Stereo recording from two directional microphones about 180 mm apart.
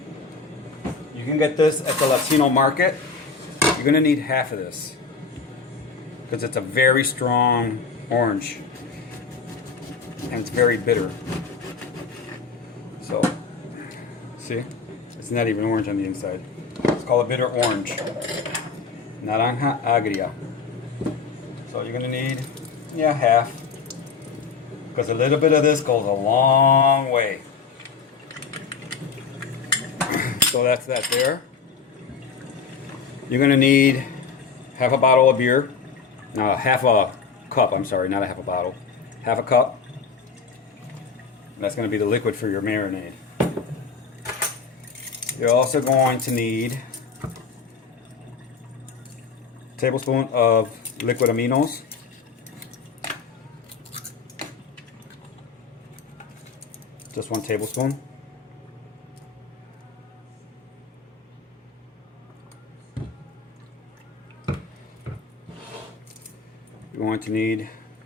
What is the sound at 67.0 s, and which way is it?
Speech, 55° left (ahead or behind).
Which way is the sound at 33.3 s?
50° left (ahead or behind).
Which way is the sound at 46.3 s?
55° left (ahead or behind).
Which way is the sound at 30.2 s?
50° left (ahead or behind).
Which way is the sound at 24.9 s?
45° left (ahead or behind).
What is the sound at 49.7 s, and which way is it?
Speech, 55° left (ahead or behind).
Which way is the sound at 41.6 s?
55° left (ahead or behind).